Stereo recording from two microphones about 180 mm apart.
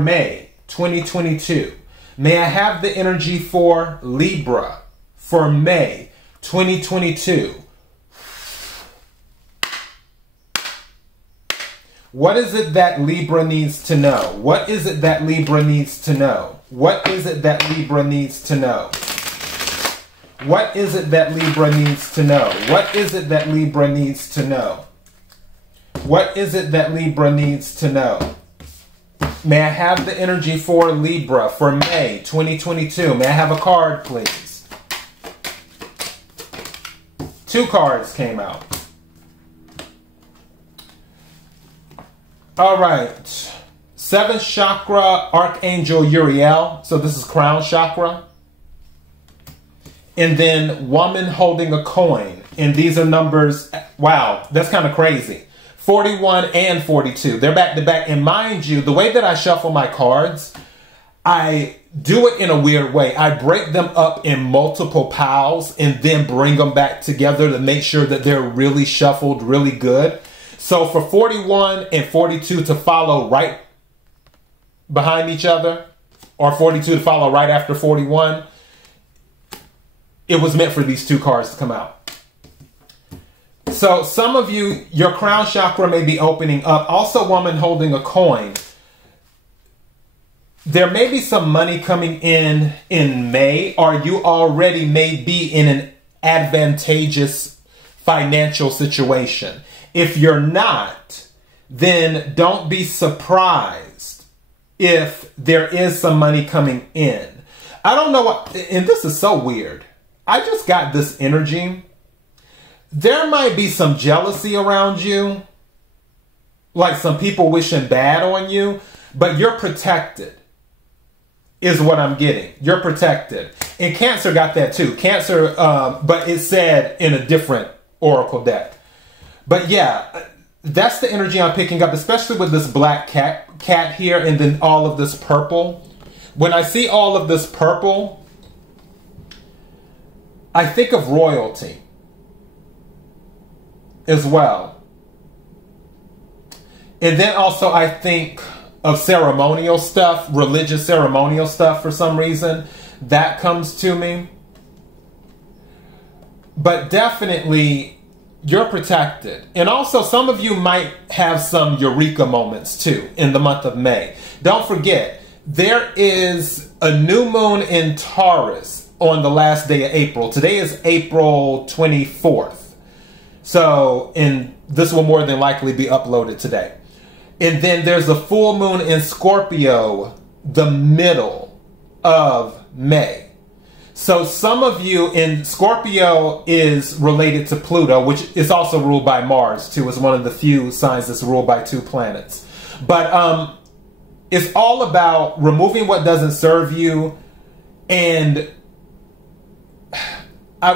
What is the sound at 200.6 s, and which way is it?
A man's voice, 20° right (ahead or behind).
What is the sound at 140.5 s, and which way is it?
Speech, 15° right (ahead or behind).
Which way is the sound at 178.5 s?
20° right (ahead or behind).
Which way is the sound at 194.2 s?
20° right (ahead or behind).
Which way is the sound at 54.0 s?
15° right (ahead or behind).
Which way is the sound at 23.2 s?
15° right (ahead or behind).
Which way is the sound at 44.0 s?
20° right (ahead or behind).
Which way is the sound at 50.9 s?
25° right (ahead or behind).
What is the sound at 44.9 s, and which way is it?
Speech, 20° right (ahead or behind).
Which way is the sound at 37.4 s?
15° right (ahead or behind).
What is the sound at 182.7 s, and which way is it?
A man's voice, 20° right (ahead or behind).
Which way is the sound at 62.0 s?
15° right (ahead or behind).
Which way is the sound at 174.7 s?
20° right (ahead or behind).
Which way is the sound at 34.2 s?
5° right (ahead or behind).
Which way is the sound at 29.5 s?
15° right (ahead or behind).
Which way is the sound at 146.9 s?
15° right (ahead or behind).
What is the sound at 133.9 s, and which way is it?
Speech, 15° right (ahead or behind).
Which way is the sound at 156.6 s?
20° right (ahead or behind).